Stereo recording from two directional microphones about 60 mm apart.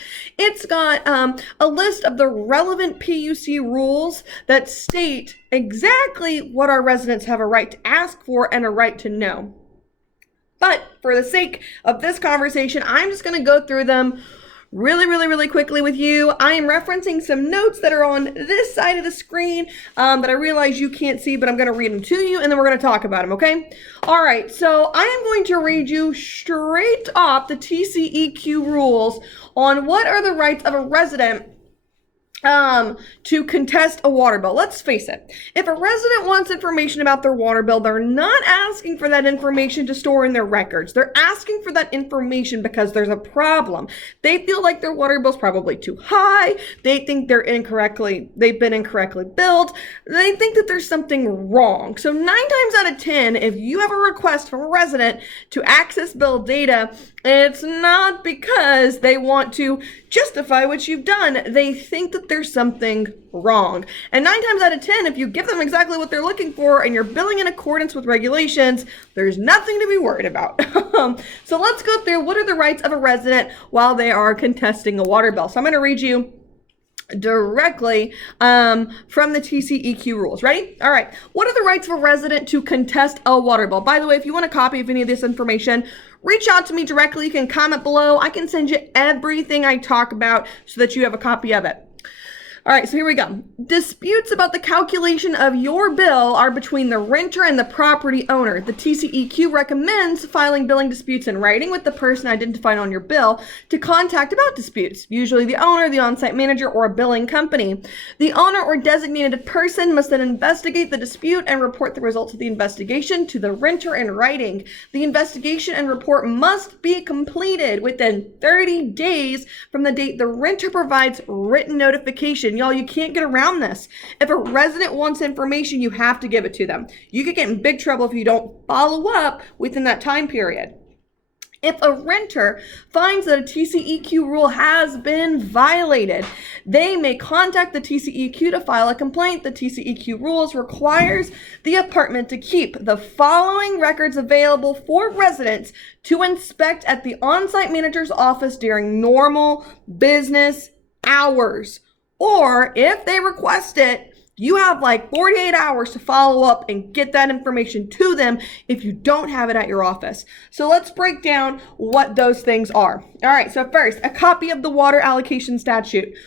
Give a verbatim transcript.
It's got um, a list of the relevant P U C rules that state exactly what our residents have a right to ask for and a right to know. But for the sake of this conversation, I'm just going to go through them really, really, really quickly with you. I am referencing some notes that are on this side of the screen um, that I realize you can't see, but I'm going to read them to you, and then we're going to talk about them, okay? All right, so I am going to read you straight off the T C E Q rules on what are the rights of a resident um, to contest a water bill. Let's face it, if a resident wants information about their water bill, they're not asking for that information to store in their records. They're asking for that information because there's a problem. They feel like their water bill's probably too high. They think they're incorrectly, they've been incorrectly billed. They think that there's something wrong. So nine times out of ten, if you have a request from a resident to access bill data, it's not because they want to justify what you've done. They think that there's something wrong. And nine times out of ten, if you give them exactly what they're looking for and you're billing in accordance with regulations, there's nothing to be worried about. So let's go through what are the rights of a resident while they are contesting a water bill. So I'm going to read you directly um, from the T C E Q rules. Ready? All right. What are the rights of a resident to contest a water bill? By the way, if you want a copy of any of this information, reach out to me directly. You can comment below. I can send you everything I talk about so that you have a copy of it. All right, so here we go. Disputes about the calculation of your bill are between the renter and the property owner. The T C E Q recommends filing billing disputes in writing with the person identified on your bill to contact about disputes, usually the owner, the on-site manager, or a billing company. The owner or designated person must then investigate the dispute and report the results of the investigation to the renter in writing. The investigation and report must be completed within thirty days from the date the renter provides written notification. Y'all, you can't get around this. If a resident wants information, you have to give it to them. You could get in big trouble if you don't follow up within that time period. If a renter finds that a T C E Q rule has been violated, they may contact the T C E Q to file a complaint. The T C E Q rules requires the apartment to keep the following records available for residents to inspect at the on-site manager's office during normal business hours. Or if they request it, you have like forty-eight hours to follow up and get that information to them if you don't have it at your office. So let's break down what those things are. All right, so first, a copy of the water allocation statute.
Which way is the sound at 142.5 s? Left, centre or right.
Left.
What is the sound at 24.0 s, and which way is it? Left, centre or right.
A woman's voice, left.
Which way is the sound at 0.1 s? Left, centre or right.
Left.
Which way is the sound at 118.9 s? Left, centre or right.
Left.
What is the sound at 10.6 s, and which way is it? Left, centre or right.
Speech, left.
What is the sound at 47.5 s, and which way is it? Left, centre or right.
A woman's voice, left.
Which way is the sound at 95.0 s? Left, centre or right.
Left.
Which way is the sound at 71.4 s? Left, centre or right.
Left.